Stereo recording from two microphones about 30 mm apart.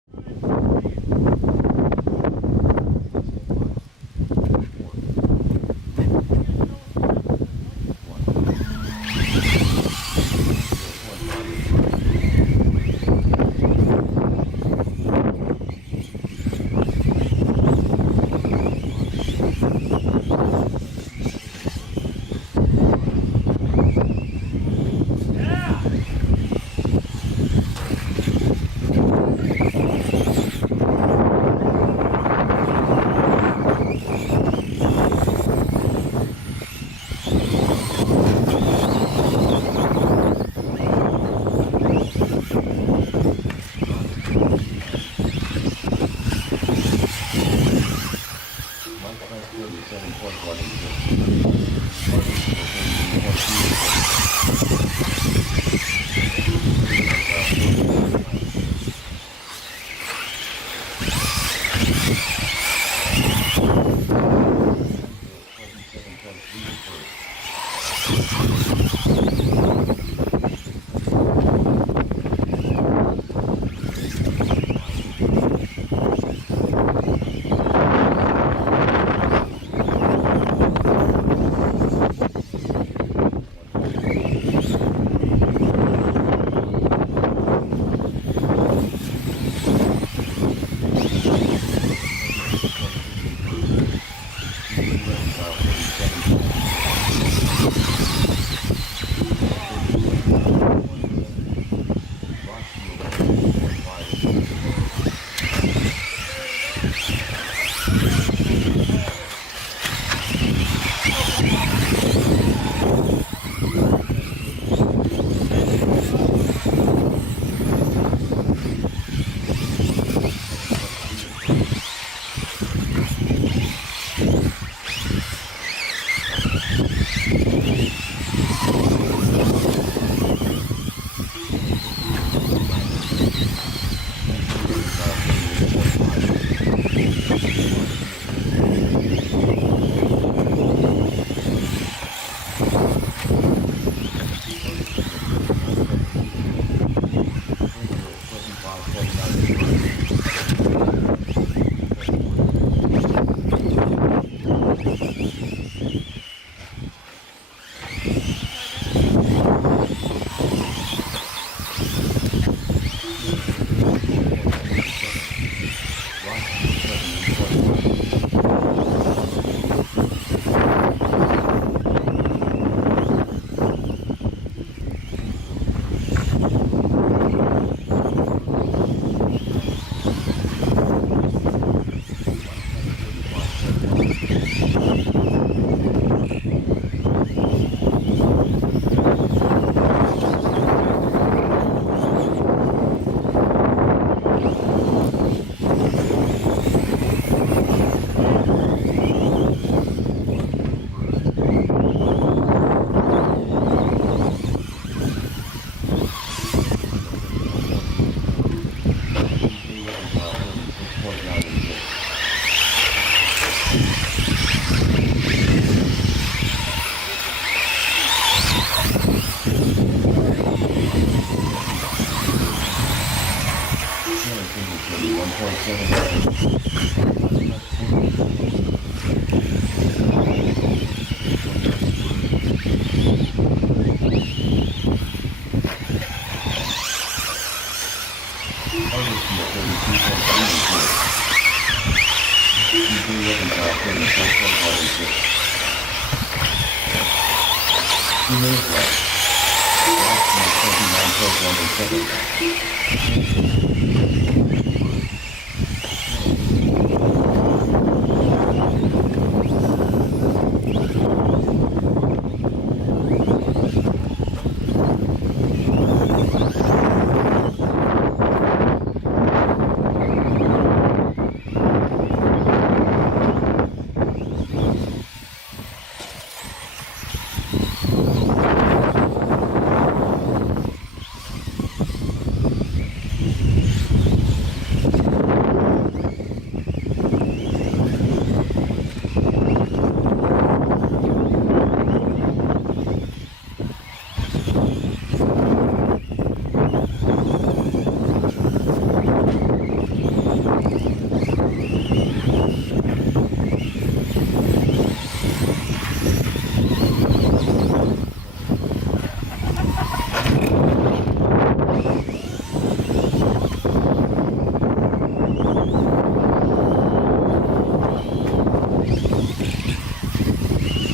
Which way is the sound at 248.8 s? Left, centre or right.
Centre.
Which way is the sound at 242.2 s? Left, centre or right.
Centre.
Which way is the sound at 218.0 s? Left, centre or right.
Left.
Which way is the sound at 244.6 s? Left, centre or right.
Centre.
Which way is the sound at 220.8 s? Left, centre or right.
Centre.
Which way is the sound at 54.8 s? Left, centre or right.
Centre.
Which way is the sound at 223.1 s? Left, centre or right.
Centre.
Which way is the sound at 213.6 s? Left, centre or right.
Centre.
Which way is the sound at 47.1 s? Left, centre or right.
Centre.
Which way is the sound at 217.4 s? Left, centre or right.
Centre.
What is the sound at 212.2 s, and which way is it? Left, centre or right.
Squeal, left.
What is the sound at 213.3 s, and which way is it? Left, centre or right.
Vehicle, centre.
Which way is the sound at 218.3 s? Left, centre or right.
Centre.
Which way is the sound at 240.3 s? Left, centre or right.
Centre.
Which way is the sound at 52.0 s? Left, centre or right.
Centre.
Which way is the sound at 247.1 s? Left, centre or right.
Left.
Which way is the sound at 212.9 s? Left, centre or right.
Left.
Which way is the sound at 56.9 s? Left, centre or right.
Centre.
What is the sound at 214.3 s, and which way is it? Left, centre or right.
Boat, centre.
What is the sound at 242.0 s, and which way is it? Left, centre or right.
Vehicle, left.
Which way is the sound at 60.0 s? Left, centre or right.
Centre.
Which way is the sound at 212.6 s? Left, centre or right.
Left.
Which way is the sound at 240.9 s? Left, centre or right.
Centre.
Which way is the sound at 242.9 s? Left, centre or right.
Centre.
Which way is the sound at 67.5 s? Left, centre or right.
Centre.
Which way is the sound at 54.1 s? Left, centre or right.
Right.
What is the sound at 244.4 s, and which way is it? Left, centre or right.
Vehicle, left.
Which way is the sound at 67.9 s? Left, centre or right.
Centre.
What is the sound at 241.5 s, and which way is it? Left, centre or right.
Vehicle, centre.